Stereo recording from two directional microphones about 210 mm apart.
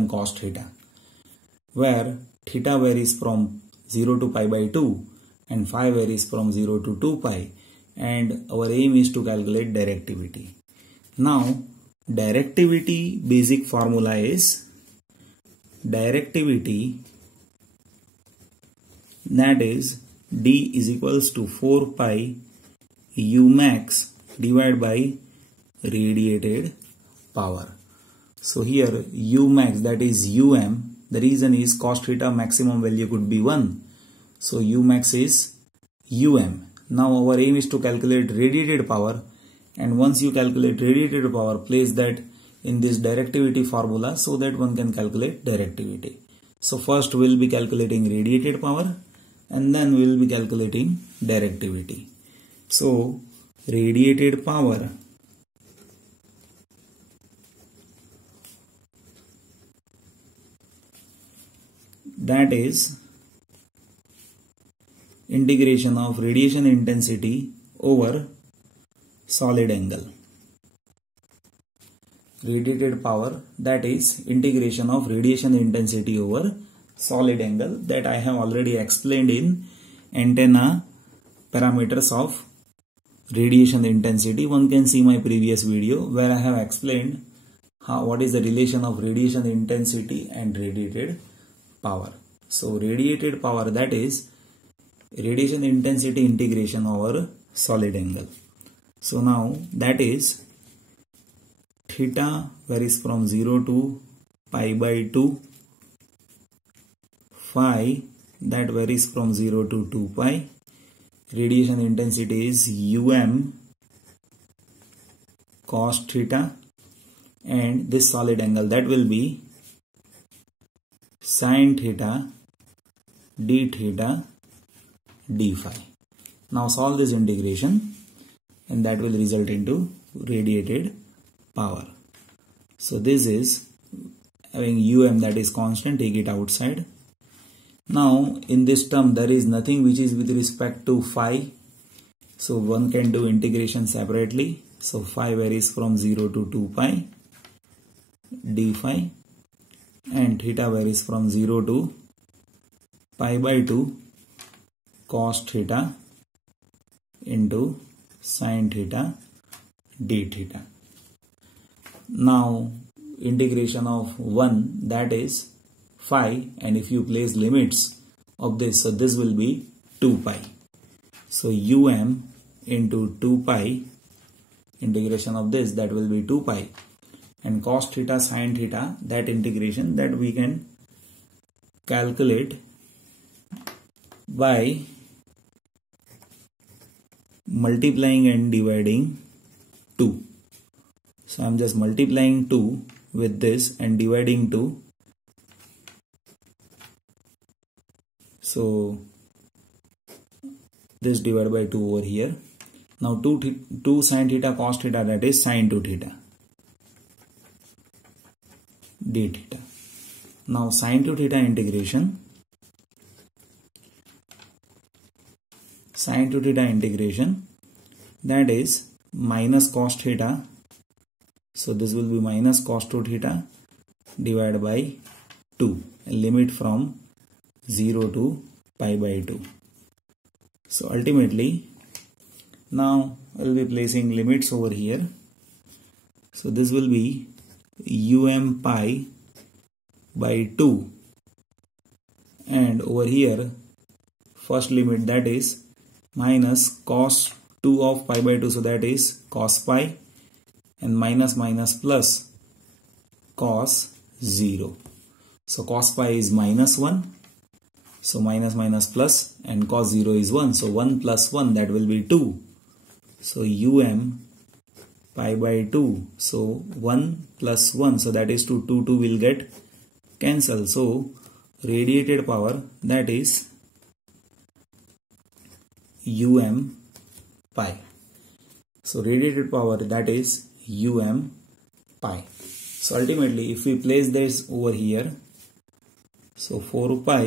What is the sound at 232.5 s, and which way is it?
Speech, 25° right (ahead or behind).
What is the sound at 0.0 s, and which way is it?
Speech, 30° right (ahead or behind).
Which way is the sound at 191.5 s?
35° right (ahead or behind).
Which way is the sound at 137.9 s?
25° right (ahead or behind).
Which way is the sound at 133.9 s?
35° right (ahead or behind).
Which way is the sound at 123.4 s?
30° right (ahead or behind).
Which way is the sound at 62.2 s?
35° right (ahead or behind).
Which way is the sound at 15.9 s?
40° right (ahead or behind).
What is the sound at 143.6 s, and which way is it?
Speech, 30° right (ahead or behind).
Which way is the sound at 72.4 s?
20° right (ahead or behind).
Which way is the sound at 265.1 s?
35° right (ahead or behind).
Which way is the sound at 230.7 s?
35° right (ahead or behind).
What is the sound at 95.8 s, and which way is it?
Speech, 30° right (ahead or behind).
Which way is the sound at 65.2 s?
35° right (ahead or behind).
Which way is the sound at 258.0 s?
30° right (ahead or behind).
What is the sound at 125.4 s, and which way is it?
Speech, 25° right (ahead or behind).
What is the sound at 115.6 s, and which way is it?
Speech, 35° right (ahead or behind).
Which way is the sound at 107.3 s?
35° right (ahead or behind).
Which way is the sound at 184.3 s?
25° right (ahead or behind).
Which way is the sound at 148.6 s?
30° right (ahead or behind).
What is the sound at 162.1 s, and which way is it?
Speech, 30° right (ahead or behind).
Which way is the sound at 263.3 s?
35° right (ahead or behind).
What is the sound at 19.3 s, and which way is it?
Speech, 40° right (ahead or behind).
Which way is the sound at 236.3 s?
35° right (ahead or behind).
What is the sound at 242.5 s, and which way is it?
Speech, 30° right (ahead or behind).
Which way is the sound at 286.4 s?
35° right (ahead or behind).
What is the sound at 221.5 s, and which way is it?
Speech, 35° right (ahead or behind).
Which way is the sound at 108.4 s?
35° right (ahead or behind).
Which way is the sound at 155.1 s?
30° right (ahead or behind).